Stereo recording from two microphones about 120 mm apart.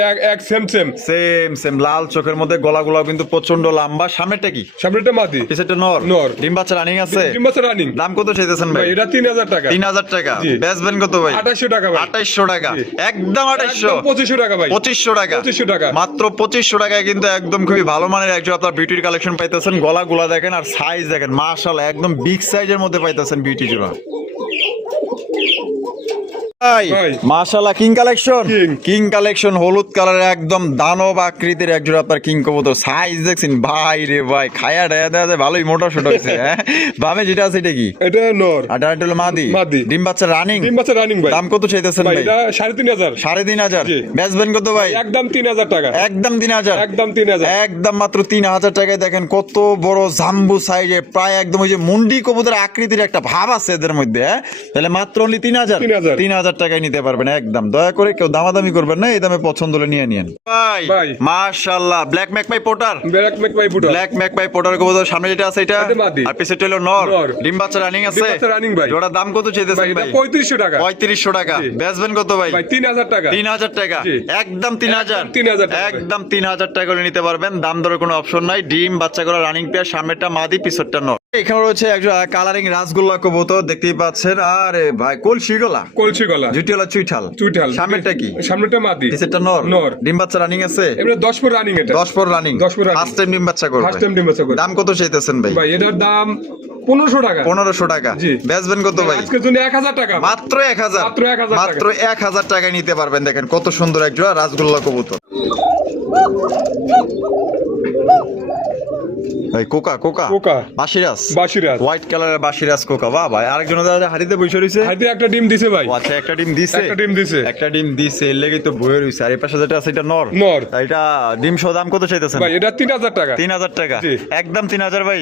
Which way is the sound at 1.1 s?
30° left (ahead or behind).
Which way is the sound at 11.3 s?
90° right.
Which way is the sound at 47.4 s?
15° left (ahead or behind).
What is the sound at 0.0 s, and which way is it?
A man's voice, 90° right.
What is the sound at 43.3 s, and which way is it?
A man's voice, 15° left (ahead or behind).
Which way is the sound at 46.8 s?
55° right (ahead or behind).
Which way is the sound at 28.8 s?
5° left (ahead or behind).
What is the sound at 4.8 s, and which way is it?
A man's voice, 90° right.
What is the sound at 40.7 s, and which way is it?
A man's voice, 90° right.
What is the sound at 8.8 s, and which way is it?
A man's voice, 90° right.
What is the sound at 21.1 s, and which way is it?
A man's voice, 30° left (ahead or behind).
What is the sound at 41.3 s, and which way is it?
Speech, 15° left (ahead or behind).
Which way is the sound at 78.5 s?
35° right (ahead or behind).